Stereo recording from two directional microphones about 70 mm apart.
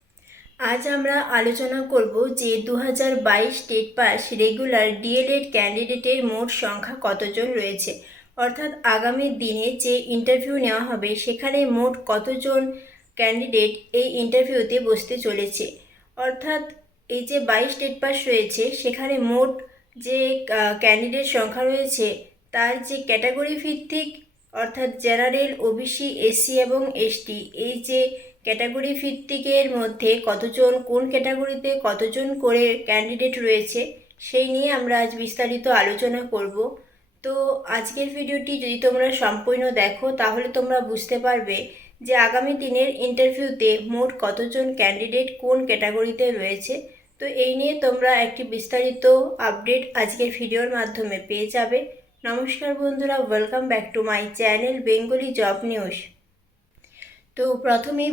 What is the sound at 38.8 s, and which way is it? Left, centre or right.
A woman's voice, right.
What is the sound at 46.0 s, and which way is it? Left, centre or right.
A woman's voice, right.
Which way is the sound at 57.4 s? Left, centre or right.
Right.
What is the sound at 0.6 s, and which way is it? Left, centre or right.
A woman's voice, right.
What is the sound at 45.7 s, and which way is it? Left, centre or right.
Speech, right.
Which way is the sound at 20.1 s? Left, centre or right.
Right.